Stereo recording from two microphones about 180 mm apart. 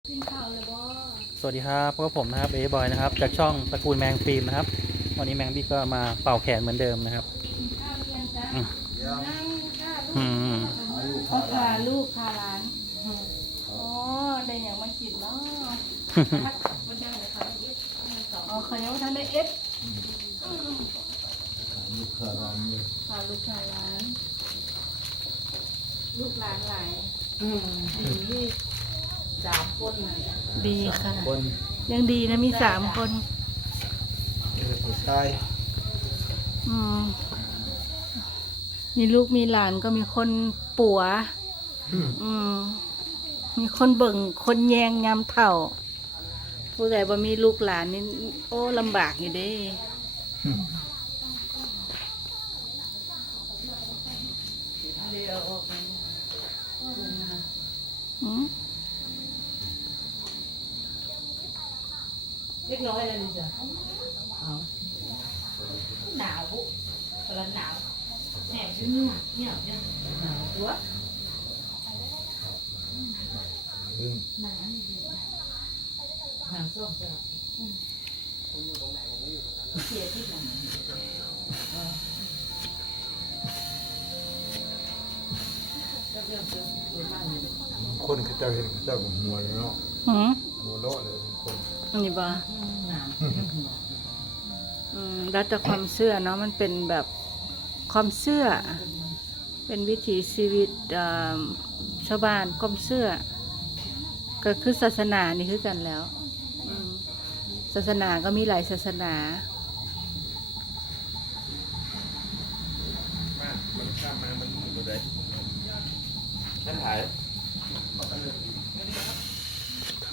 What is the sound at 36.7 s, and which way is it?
Speech, 20° left (ahead or behind).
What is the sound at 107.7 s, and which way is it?
Speech, 20° right (ahead or behind).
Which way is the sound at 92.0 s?
10° right (ahead or behind).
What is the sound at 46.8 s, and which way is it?
Cricket, centre (ahead or behind).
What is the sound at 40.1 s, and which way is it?
Cricket, 10° left (ahead or behind).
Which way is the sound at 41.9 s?
5° right (ahead or behind).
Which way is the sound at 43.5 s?
15° right (ahead or behind).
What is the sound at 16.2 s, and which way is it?
Cricket, 10° left (ahead or behind).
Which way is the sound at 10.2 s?
5° left (ahead or behind).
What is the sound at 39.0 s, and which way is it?
Cricket, 45° left (ahead or behind).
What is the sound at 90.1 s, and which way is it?
Cricket, 45° right (ahead or behind).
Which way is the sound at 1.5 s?
10° left (ahead or behind).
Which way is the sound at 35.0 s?
50° right (ahead or behind).